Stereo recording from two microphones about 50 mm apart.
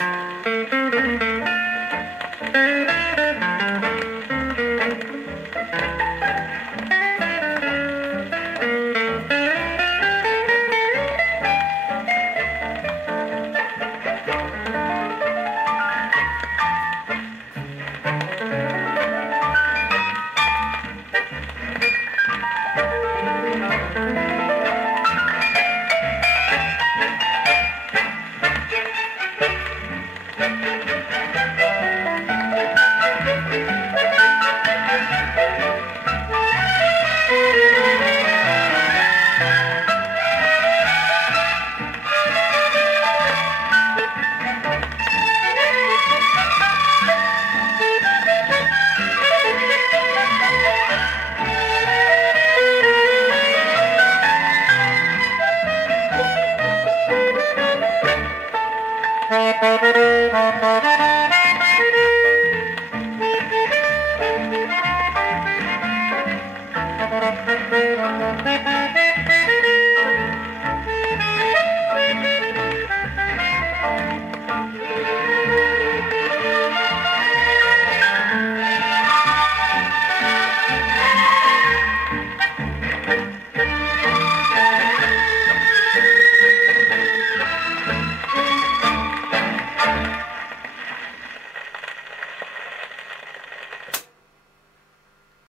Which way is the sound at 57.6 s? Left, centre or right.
Left.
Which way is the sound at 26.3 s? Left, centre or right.
Left.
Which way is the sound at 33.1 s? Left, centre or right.
Left.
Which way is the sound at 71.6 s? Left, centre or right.
Left.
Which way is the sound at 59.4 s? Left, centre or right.
Left.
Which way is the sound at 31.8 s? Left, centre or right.
Centre.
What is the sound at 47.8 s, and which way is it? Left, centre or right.
Music, left.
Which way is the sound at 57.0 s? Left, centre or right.
Left.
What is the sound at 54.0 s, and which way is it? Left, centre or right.
Music, left.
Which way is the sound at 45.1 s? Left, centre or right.
Left.